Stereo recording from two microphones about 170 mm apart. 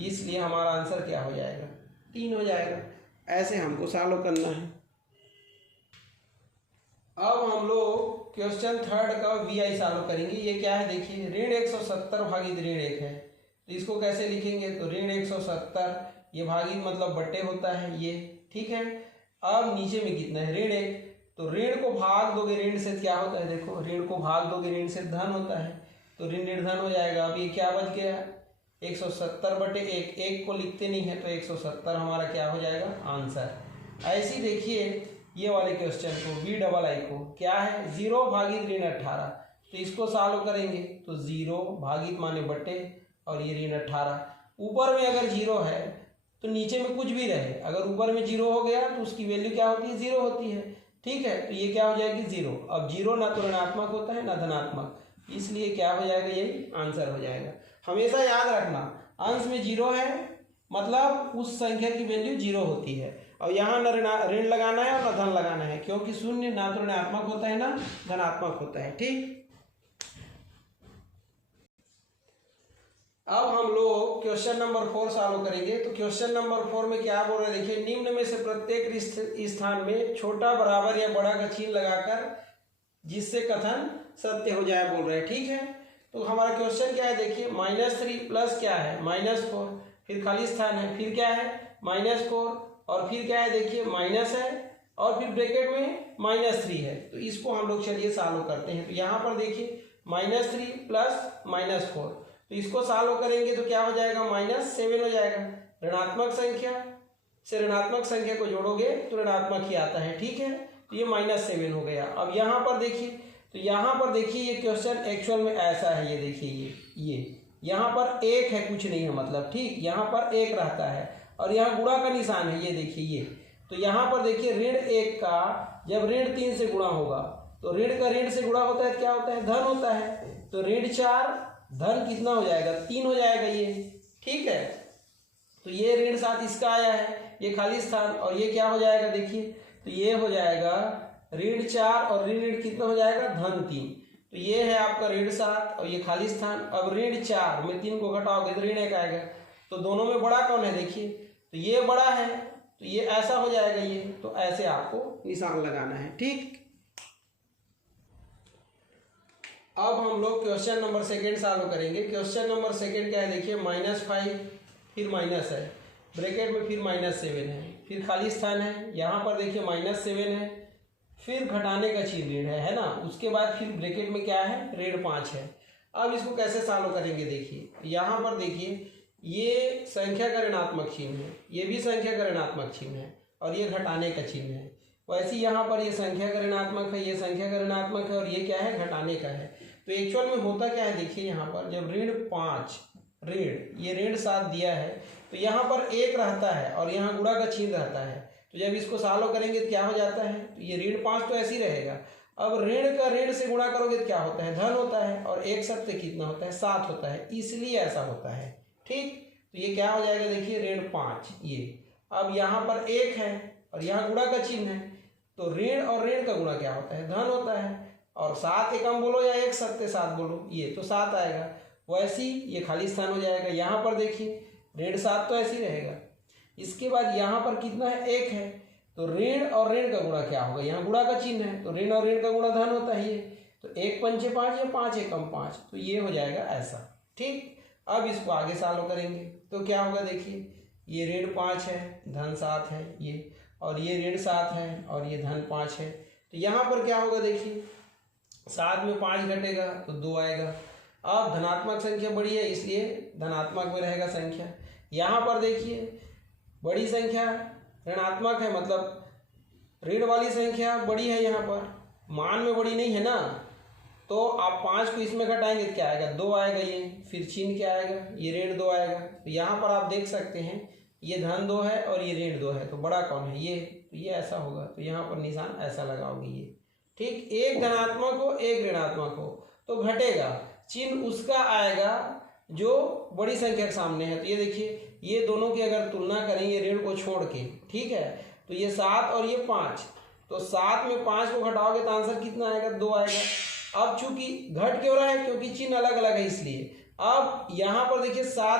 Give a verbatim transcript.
इसलिए हमारा आंसर क्या हो जाएगा, तीन हो जाएगा। ऐसे हमको सॉल्व करना है। अब हम लोग क्वेश्चन थर्ड का वी आई सॉल्व करेंगे। ये क्या है देखिए, ऋण एक सौ सत्तर भागित ऋण एक है, तो इसको कैसे लिखेंगे, तो ऋण एक सौ सत्तर, ये भागित मतलब बट्टे होता है ये, ठीक है। अब नीचे में कितना है, ऋण एक, तो ऋण को भाग दोगे ऋण से क्या होता है, देखो ऋण को भाग दोगे ऋण से धन होता है, तो ऋण ऋण धन हो जाएगा। अब ये क्या बच गया, एक सौ सत्तर बटे एक, एक को लिखते नहीं है तो एक सौ सत्तर हमारा क्या हो जाएगा आंसर। ऐसे ही देखिए ये वाले क्वेश्चन को बी डबल आई को क्या है, जीरो भागित ऋण अट्ठारह, तो इसको सॉल्व करेंगे तो जीरो भागित माने बटे और ये ऋण अट्ठारह। ऊपर में अगर जीरो है तो नीचे में कुछ भी रहे, अगर ऊपर में जीरो हो गया तो उसकी वैल्यू क्या होती है, जीरो होती है, ठीक है। तो ये क्या हो जाएगी जीरो। अब जीरो ना तो ऋणात्मक होता है ना धनात्मक, इसलिए क्या हो जाएगा, यही आंसर हो जाएगा। हमेशा याद रखना अंश में जीरो है मतलब उस संख्या की वैल्यू जीरो होती है, और यहाँ न ऋण लगाना है और न धन लगाना है, क्योंकि शून्य ना तो ऋणात्मक होता है ना धनात्मक होता है, ठीक। अब हम लोग क्वेश्चन नंबर फोर सॉल्व करेंगे। तो क्वेश्चन नंबर फोर में क्या बोल रहे हैं देखिए, निम्न में से प्रत्येक स्थान में छोटा बराबर या बड़ा का चिन्ह लगाकर जिससे कथन सत्य हो जाए बोल रहे हैं, ठीक है। तो हमारा क्वेश्चन क्या है देखिए, माइनस थ्री प्लस क्या है माइनस फोर, फिर खाली स्थान है, फिर क्या है माइनस फोर, और फिर क्या है देखिए माइनस है, और फिर ब्रैकेट में माइनस थ्री है। तो इसको हम लोग चलिए सॉल्व करते हैं। तो यहाँ पर देखिए minus three plus minus four, तो इसको सॉल्व करेंगे तो क्या हो जाएगा, माइनस सेवन हो जाएगा। ऋणात्मक संख्या से ऋणात्मक संख्या को जोड़ोगे तो ऋणात्मक ही आता है, ठीक है। तो ये माइनस सेवन हो गया। अब यहाँ पर देखिए, तो यहाँ पर देखिए ये क्वेश्चन एक्चुअल में ऐसा है, ये देखिए ये ये यहाँ पर एक है, कुछ नहीं है मतलब, ठीक। यहाँ पर एक रहता है और यहाँ गुणा का निशान है, ये देखिए ये। तो यहाँ पर देखिए ऋण एक का जब ऋण तीन से गुणा होगा तो ऋण का ऋण से गुणा होता है क्या होता है, धन होता है। तो ऋण चार धन कितना हो जाएगा, तीन हो जाएगा ये, ठीक है। तो ये ऋण सात इसका आया है, ये खाली स्थान, और ये क्या हो जाएगा देखिए, तो ये हो जाएगा ऋण चार और ऋण ऋण कितना हो जाएगा, धन तीन। तो ये है आपका ऋण सात और ये खाली स्थान। अब ऋण चार में तीन को घटाओगे तो ऋण एक आएगा। तो दोनों में बड़ा कौन है देखिए, तो ये बड़ा है, तो ये ऐसा हो जाएगा ये। तो ऐसे आपको निशान लगाना है, ठीक। अब हम लोग क्वेश्चन नंबर सेकेंड सॉल्व करेंगे। क्वेश्चन नंबर सेकेंड क्या है देखिए, माइनस फाइव फिर माइनस है, ब्रैकेट में फिर माइनस सेवन है, फिर खाली स्थान है। यहाँ पर देखिए माइनस सेवन है, फिर घटाने का चिन्ह ऋण है है ना, उसके बाद फिर ब्रैकेट में क्या है, ऋण पाँच है। अब इसको कैसे सॉल्व करेंगे देखिए, यहाँ पर देखिए ये संख्या का ऋणात्मक चिन्ह है, ये भी संख्या का ऋणात्मक चिन्ह है, और ये घटाने का चिन्ह है। वैसे यहाँ पर ये संख्या का ऋणात्मक है, ये संख्या का ऋणात्मक है, और ये क्या है, घटाने का है। तो एक्चुअल में होता क्या है देखिए, यहाँ पर जब ऋण पाँच ऋण ये ऋण सात दिया है तो यहाँ पर एक रहता है और यहाँ गुणा का चिन्ह रहता है। तो जब इसको सॉल्व करेंगे तो क्या हो जाता है, तो ये ऋण पाँच तो ऐसे ही रहेगा। अब ऋण का ऋण से गुणा करोगे तो क्या होता है, धन होता है, और एक सत्य कितना होता है, सात होता है, इसलिए ऐसा होता है, ठीक। तो ये क्या हो जाएगा देखिए, ऋण पाँच ये। अब यहाँ पर एक है और यहाँ गुणा का चिन्ह है, तो ऋण और ऋण का गुणा क्या होता है, धन होता है, और सात एकम बोलो या एक सत्य सात बोलो, ये तो सात आएगा। वैसे ही ये खाली स्थान हो जाएगा। यहाँ पर देखिए ऋण सात तो ऐसे ही रहेगा। इसके बाद यहाँ पर कितना है, एक है, तो ऋण और ऋण का गुणा क्या होगा, यहाँ गुणा का चिन्ह है, तो ऋण और ऋण का गुणा धन होता है ये। तो एक पंचे पाँच या पाँच एकम पाँच, तो ये हो जाएगा ऐसा, ठीक। अब इसको आगे सॉल्व करेंगे तो क्या होगा देखिए, ये ऋण पाँच है, धन सात है ये, और ये ऋण सात है और ये धन पाँच है। तो यहाँ पर क्या होगा देखिए, सात में पाँच घटेगा तो दो आएगा। अब धनात्मक संख्या बड़ी है इसलिए धनात्मक में रहेगा संख्या। यहाँ पर देखिए बड़ी संख्या ऋणात्मक है, मतलब ऋण वाली संख्या बड़ी है, यहाँ पर मान में बड़ी नहीं है ना, तो आप पाँच को इसमें घटाएंगे तो क्या आएगा, दो आएगा ये, फिर चिन्ह क्या आएगा, ये ऋण दो आएगा। तो यहाँ पर आप देख सकते हैं ये धन दो है और ये ऋण दो है, तो बड़ा कौन है ये, तो ये ऐसा होगा। तो यहाँ पर निशान ऐसा लगाओगे ये, ठीक। एक धनात्मक हो एक ऋणात्मक हो तो घटेगा, चिन्ह उसका आएगा जो बड़ी संख्या के सामने है। तो ये देखिए ये दोनों की अगर तुलना करें ये ऋण को छोड़ के, ठीक है, तो ये सात और ये पाँच, तो सात में पाँच को घटाओगे तो आंसर कितना आएगा, दो आएगा। अब चूंकि घट क्यों रहा है, क्योंकि चिन्ह अलग अलग है इसलिए। अब यहाँ पर देखिए सात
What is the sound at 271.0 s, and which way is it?
A man's voice, 40° right (ahead or behind).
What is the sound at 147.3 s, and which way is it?
Speech, 40° right (ahead or behind).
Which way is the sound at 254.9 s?
40° right (ahead or behind).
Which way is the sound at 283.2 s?
40° right (ahead or behind).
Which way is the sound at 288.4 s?
40° right (ahead or behind).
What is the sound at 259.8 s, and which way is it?
A man's voice, 40° right (ahead or behind).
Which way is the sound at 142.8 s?
20° right (ahead or behind).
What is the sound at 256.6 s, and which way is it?
A man's voice, 35° right (ahead or behind).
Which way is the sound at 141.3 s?
30° right (ahead or behind).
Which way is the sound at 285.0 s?
40° right (ahead or behind).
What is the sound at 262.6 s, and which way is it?
A man's voice, 40° right (ahead or behind).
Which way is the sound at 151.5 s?
45° right (ahead or behind).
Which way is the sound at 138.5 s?
20° right (ahead or behind).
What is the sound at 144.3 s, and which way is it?
A man's voice, 45° right (ahead or behind).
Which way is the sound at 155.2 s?
60° right (ahead or behind).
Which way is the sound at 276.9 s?
45° right (ahead or behind).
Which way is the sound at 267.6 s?
35° right (ahead or behind).